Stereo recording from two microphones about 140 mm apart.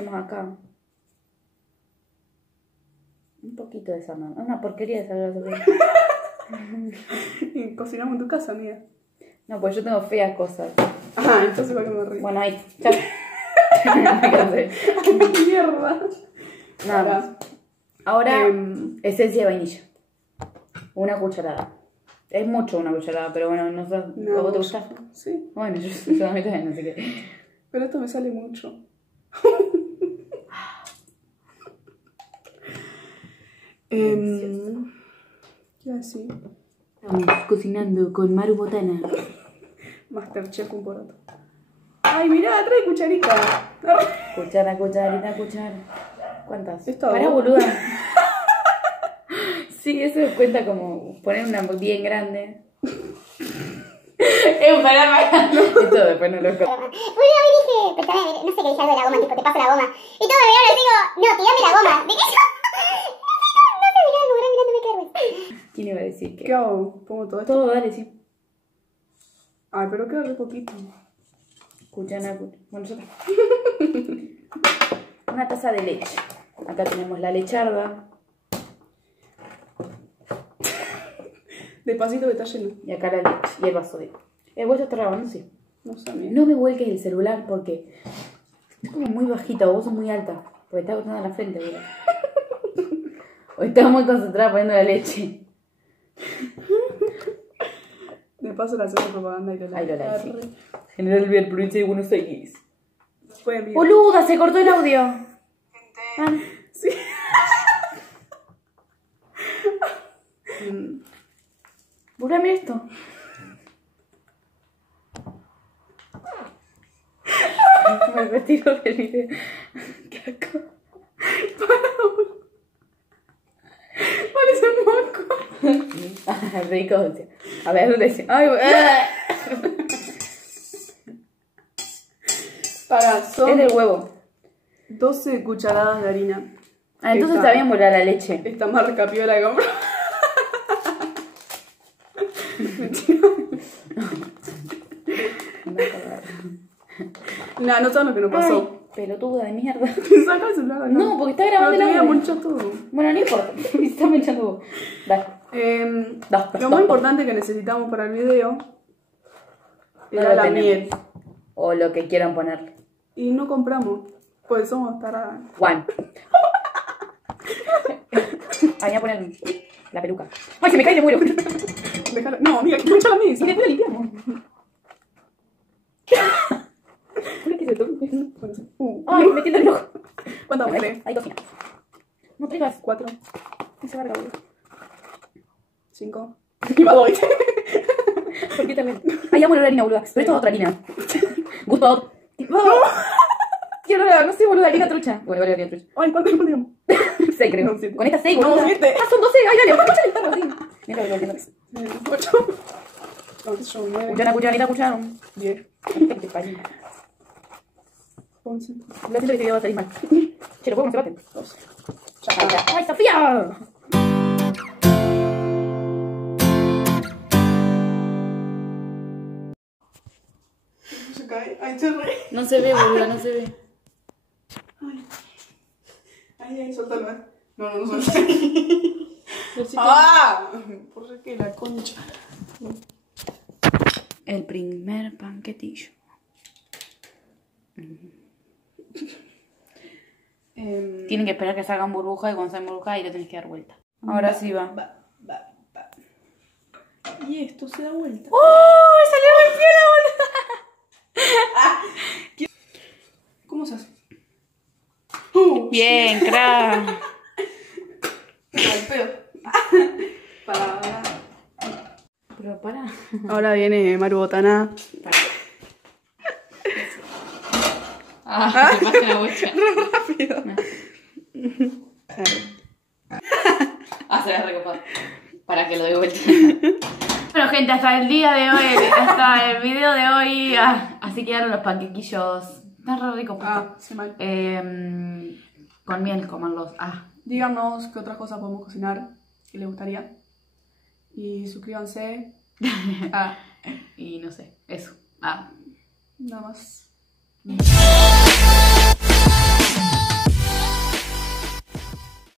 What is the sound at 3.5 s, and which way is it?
Speech, 15° left (ahead or behind).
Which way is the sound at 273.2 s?
Centre (ahead or behind).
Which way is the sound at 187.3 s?
20° right (ahead or behind).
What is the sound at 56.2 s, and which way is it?
A man's voice, 20° left (ahead or behind).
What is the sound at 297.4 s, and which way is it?
Music, centre (ahead or behind).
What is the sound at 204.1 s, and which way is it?
A woman's voice, 15° left (ahead or behind).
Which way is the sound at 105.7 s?
15° right (ahead or behind).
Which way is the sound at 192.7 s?
15° right (ahead or behind).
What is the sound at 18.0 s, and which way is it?
Speech, 5° left (ahead or behind).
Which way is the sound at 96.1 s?
50° right (ahead or behind).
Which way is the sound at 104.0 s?
10° left (ahead or behind).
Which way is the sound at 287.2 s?
25° right (ahead or behind).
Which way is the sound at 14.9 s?
30° right (ahead or behind).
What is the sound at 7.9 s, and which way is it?
Speech, 35° right (ahead or behind).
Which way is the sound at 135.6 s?
25° right (ahead or behind).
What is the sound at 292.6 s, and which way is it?
Speech, 5° left (ahead or behind).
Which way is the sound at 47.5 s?
25° right (ahead or behind).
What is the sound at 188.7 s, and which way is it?
A woman's voice, 10° left (ahead or behind).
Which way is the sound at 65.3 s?
5° left (ahead or behind).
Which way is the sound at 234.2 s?
10° left (ahead or behind).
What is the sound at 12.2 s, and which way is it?
Speech, 20° left (ahead or behind).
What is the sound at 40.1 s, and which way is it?
Speech, 20° right (ahead or behind).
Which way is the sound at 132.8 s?
20° right (ahead or behind).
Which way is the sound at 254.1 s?
5° right (ahead or behind).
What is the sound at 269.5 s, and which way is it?
Speech, 5° right (ahead or behind).